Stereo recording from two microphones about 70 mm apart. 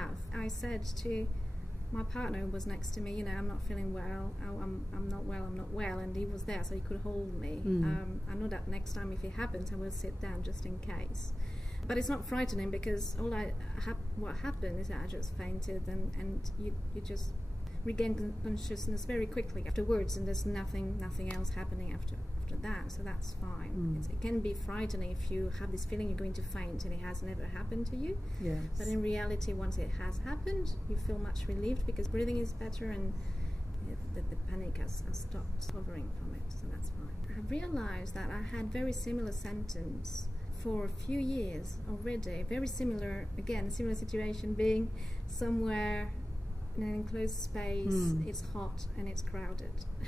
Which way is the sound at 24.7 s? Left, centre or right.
Centre.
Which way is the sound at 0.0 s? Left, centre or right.
Centre.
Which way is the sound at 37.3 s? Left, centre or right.
Centre.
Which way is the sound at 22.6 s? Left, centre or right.
Centre.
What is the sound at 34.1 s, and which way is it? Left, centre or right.
A woman's voice, centre.